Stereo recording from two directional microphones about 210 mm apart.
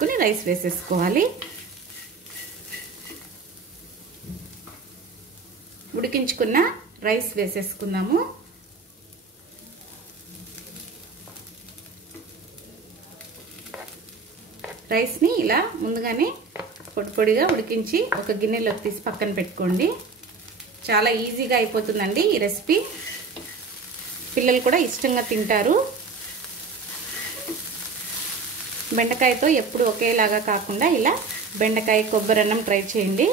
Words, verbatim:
కొన్ని రైస్ వేసేసుకోవాలి. ఉడికించుకున్న రైస్ వేసేసుకుందాము. రైస్ని ఇలా ముందుగానే పొడి పొడిగా ఉడికించి ఒక గిన్నెలోకి తీసి పక్కన పెట్టుకోండి. చాలా ఈజీగా అయిపోతుందండి ఈ రెసిపీ. పిల్లలు కూడా ఇష్టంగా తింటారు. బెండకాయతో ఎప్పుడు ఒకేలాగా కాకుండా ఇలా బెండకాయ కొబ్బరి అన్నం ట్రై చేయండి.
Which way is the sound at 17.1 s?
45° right (ahead or behind).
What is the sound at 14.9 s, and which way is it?
A woman's voice, 45° right (ahead or behind).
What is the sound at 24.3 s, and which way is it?
Stir, 40° right (ahead or behind).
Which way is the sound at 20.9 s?
50° right (ahead or behind).